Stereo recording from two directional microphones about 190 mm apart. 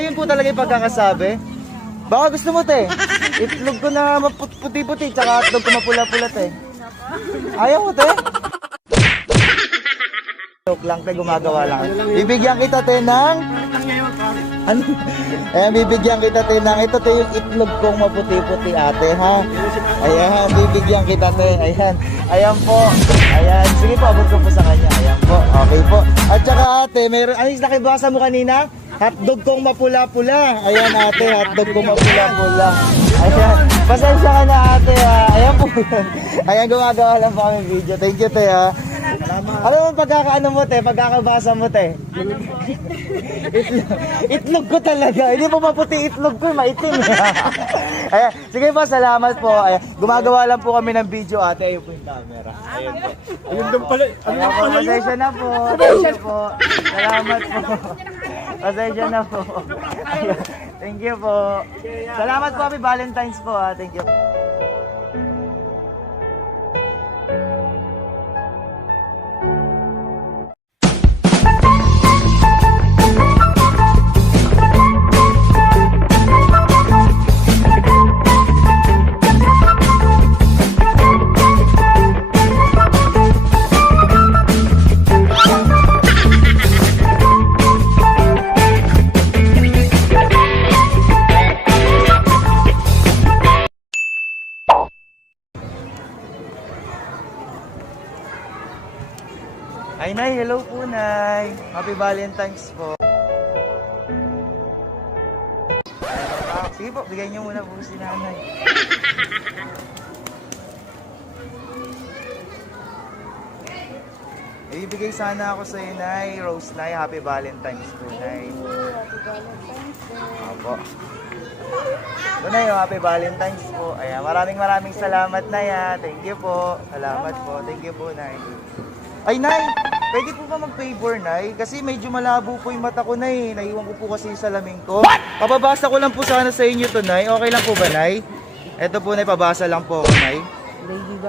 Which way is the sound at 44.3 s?
40° left (ahead or behind).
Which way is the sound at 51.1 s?
20° right (ahead or behind).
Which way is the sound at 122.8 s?
5° right (ahead or behind).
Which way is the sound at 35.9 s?
20° left (ahead or behind).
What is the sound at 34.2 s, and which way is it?
Speech, 20° left (ahead or behind).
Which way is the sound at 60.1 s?
5° left (ahead or behind).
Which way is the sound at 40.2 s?
30° left (ahead or behind).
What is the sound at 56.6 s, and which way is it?
Speech, centre (ahead or behind).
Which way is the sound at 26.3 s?
25° left (ahead or behind).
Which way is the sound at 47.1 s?
Centre (ahead or behind).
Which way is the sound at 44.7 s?
30° left (ahead or behind).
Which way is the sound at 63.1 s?
10° left (ahead or behind).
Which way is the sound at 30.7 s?
Centre (ahead or behind).